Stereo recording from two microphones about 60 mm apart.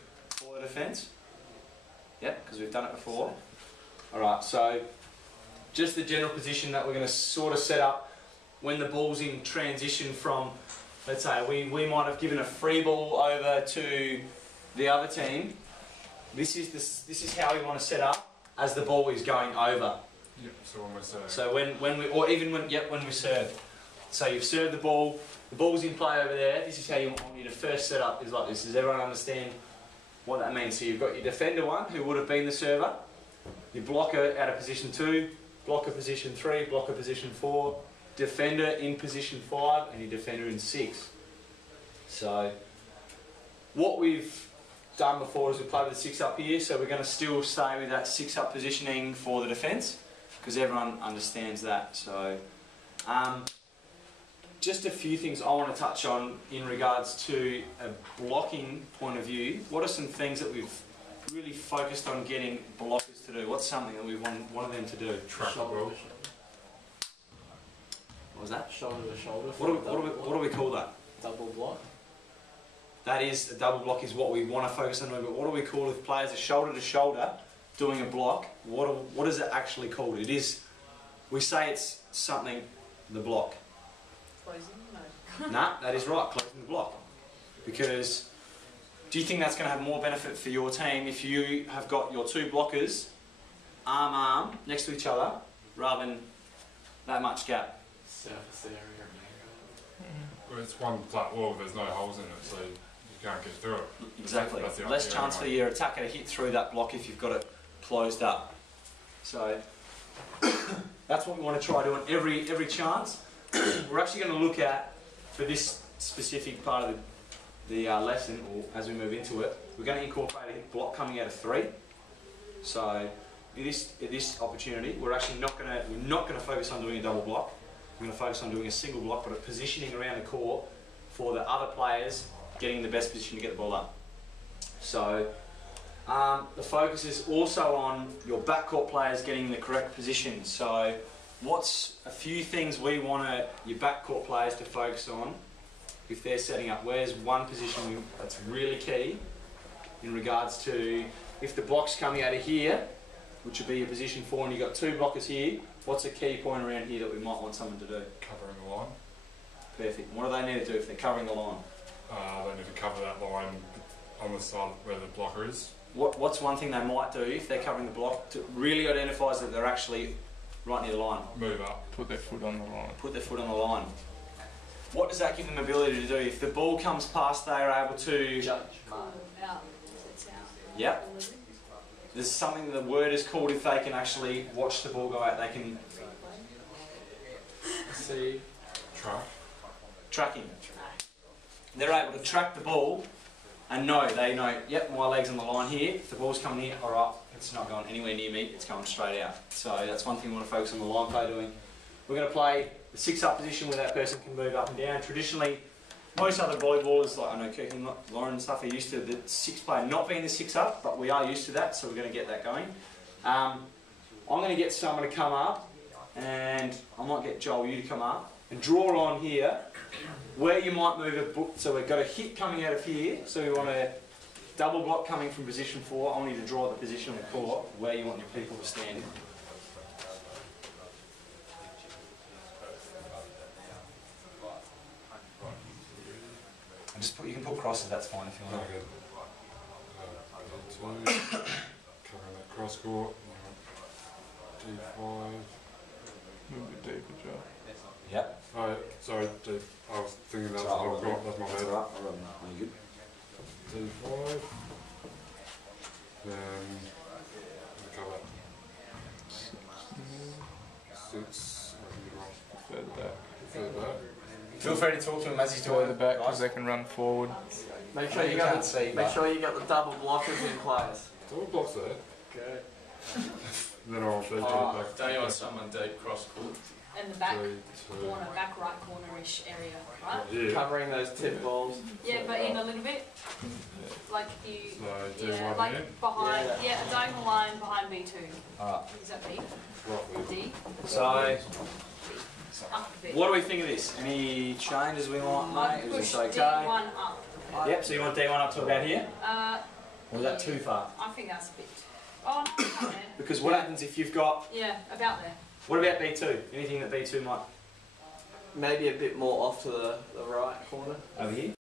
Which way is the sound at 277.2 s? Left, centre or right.
Centre.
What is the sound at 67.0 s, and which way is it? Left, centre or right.
Whip, centre.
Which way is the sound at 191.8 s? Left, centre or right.
Centre.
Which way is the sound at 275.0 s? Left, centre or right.
Centre.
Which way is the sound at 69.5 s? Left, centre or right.
Centre.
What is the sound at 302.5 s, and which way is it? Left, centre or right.
Speech, centre.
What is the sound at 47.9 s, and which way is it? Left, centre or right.
Speech, centre.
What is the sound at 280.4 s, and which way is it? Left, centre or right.
Speech, centre.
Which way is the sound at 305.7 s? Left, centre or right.
Centre.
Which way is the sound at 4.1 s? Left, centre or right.
Centre.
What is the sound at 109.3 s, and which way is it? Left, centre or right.
Speech, centre.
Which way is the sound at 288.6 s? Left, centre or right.
Centre.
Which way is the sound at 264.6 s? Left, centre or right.
Centre.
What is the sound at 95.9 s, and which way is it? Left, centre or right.
A man's voice, centre.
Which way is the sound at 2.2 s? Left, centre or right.
Centre.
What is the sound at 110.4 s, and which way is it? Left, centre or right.
Cough, centre.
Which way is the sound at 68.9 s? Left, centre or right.
Centre.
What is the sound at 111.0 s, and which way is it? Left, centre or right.
Speech, centre.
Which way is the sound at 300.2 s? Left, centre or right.
Centre.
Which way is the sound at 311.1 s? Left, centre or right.
Centre.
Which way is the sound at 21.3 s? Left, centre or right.
Centre.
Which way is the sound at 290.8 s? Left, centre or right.
Centre.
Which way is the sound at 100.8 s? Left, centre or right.
Centre.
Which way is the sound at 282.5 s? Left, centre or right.
Right.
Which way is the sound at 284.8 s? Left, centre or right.
Centre.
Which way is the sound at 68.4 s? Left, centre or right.
Centre.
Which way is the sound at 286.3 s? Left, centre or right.
Centre.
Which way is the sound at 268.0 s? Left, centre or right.
Centre.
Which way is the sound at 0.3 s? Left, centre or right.
Centre.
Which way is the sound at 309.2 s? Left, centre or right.
Right.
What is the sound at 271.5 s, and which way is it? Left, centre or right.
Speech, centre.